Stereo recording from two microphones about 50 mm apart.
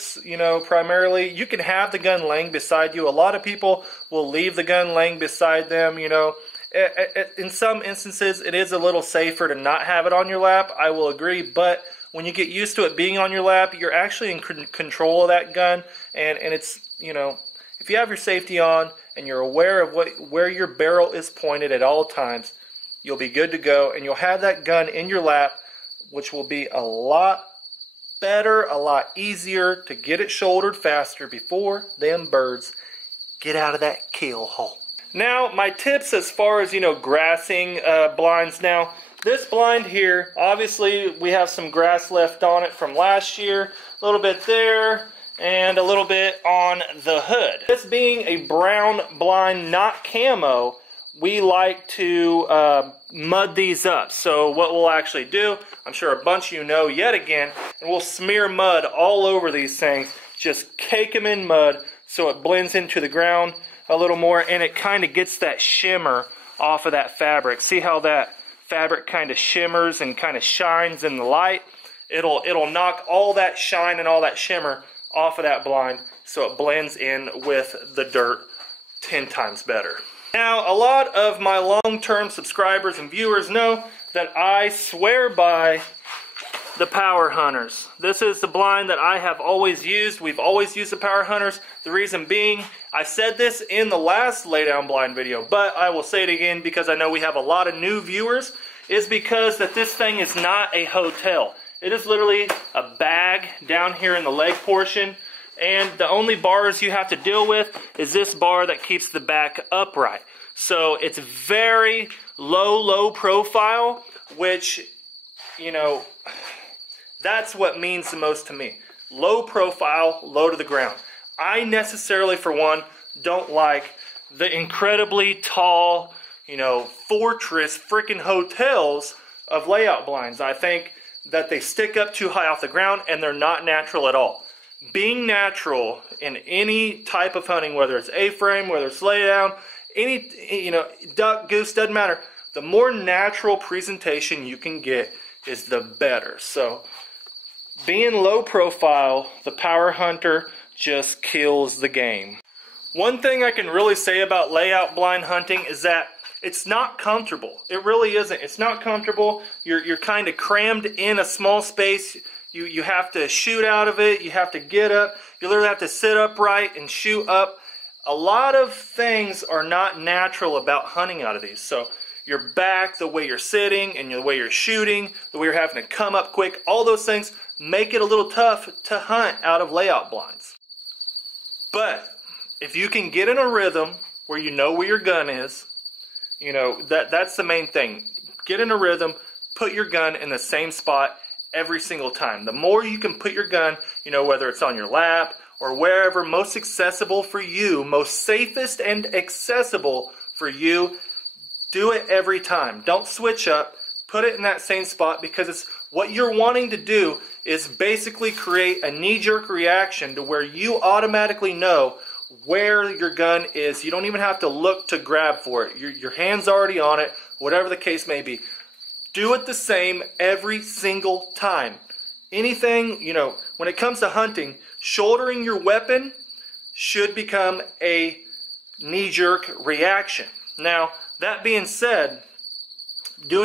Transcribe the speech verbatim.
you know, primarily. You can have the gun laying beside you. A lot of people will leave the gun laying beside them, you know. In some instances, it is a little safer to not have it on your lap, I will agree, but when you get used to it being on your lap, you're actually in control of that gun, and, and it's, you know, if you have your safety on and you're aware of what where your barrel is pointed at all times, you'll be good to go, and you'll have that gun in your lap, which will be a lot better, a lot easier to get it shouldered faster before them birds get out of that kill hole. Now, my tips as far as, you know, grassing uh, blinds. Now, this blind here, obviously we have some grass left on it from last year, a little bit there, and a little bit on the hood. This being a brown blind, not camo, we like to uh, mud these up. So what we'll actually do, I'm sure a bunch of you know yet again, and we'll smear mud all over these things, just cake them in mud so it blends into the ground a little more, and it kind of gets that shimmer off of that fabric. See how that fabric kind of shimmers and kind of shines in the light? It'll it'll knock all that shine and all that shimmer off of that blind so it blends in with the dirt ten times better. Now, a lot of my long-term subscribers and viewers know that I swear by the Power Hunters. This is the blind that I have always used. We've always used the Power Hunters. The reason being, I said this in the last laydown blind video, but I will say it again because I know we have a lot of new viewers, is because that this thing is not a hotel. It is literally a bag down here in the leg portion, and the only bars you have to deal with is this bar that keeps the back upright. So it's very low, low profile, which, you know, that's what means the most to me. Low profile, low to the ground. I necessarily, for one, don't like the incredibly tall, you know, fortress freaking hotels of layout blinds. I think that they stick up too high off the ground and they're not natural at all. Being natural in any type of hunting, whether it's A-frame, whether it's laydown, any, you know, duck, goose, doesn't matter. The more natural presentation you can get is the better. So, being low profile, the Power Hunter just kills the game. One thing I can really say about layout blind hunting is that it's not comfortable. It really isn't. It's not comfortable. You're, you're kind of crammed in a small space. You, you have to shoot out of it. You have to get up. You literally have to sit upright and shoot up. A lot of things are not natural about hunting out of these. So your back, the way you're sitting, and the way you're shooting, the way you're having to come up quick, all those things make it a little tough to hunt out of layout blinds. But if you can get in a rhythm where you know where your gun is, you know, that that's the main thing. Get in a rhythm, put your gun in the same spot every single time. The more you can put your gun, you know, whether it's on your lap or wherever most accessible for you, most safest and accessible for you, do it every time. Don't switch up. Put it in that same spot, because it's what you're wanting to do is basically create a knee-jerk reaction to where you automatically know where your gun is. You don't even have to look to grab for it. Your, your hand's already on it, whatever the case may be. Do it the same every single time. Anything, you know, when it comes to hunting, shouldering your weapon should become a knee-jerk reaction. Now, that being said, doing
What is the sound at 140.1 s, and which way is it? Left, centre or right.
Speech, centre.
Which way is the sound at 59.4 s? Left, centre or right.
Left.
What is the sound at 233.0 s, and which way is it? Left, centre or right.
Insect, centre.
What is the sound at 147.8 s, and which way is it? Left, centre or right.
Speech, left.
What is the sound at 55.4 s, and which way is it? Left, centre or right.
Speech, centre.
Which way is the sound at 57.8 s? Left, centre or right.
Centre.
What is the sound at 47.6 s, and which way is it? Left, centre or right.
Speech, left.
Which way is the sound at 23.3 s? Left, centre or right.
Centre.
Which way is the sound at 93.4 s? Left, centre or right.
Centre.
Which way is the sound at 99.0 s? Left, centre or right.
Left.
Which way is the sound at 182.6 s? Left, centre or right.
Centre.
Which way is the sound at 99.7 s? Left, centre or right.
Left.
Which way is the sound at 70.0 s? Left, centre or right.
Left.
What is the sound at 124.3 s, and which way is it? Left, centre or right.
Speech, left.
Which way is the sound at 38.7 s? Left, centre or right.
Right.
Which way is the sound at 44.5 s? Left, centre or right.
Left.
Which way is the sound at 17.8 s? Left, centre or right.
Centre.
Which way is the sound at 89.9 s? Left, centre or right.
Centre.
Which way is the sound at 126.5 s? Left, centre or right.
Centre.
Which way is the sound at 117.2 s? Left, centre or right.
Centre.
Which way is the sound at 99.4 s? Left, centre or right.
Centre.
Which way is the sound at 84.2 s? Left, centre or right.
Left.